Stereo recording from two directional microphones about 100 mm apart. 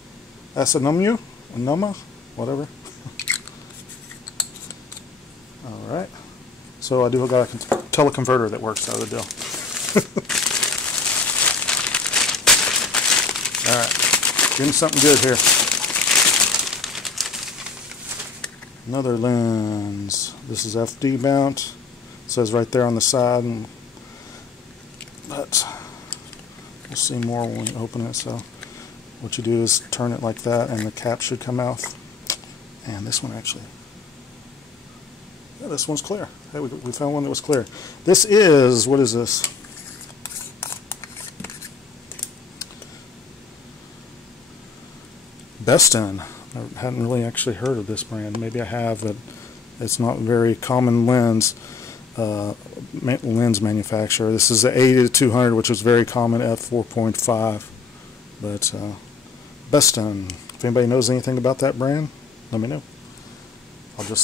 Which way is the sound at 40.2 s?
25° left (ahead or behind).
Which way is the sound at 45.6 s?
35° left (ahead or behind).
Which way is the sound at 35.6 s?
35° left (ahead or behind).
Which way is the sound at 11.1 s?
15° left (ahead or behind).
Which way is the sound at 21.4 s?
35° left (ahead or behind).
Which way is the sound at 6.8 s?
35° left (ahead or behind).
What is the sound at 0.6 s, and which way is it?
Speech, 35° left (ahead or behind).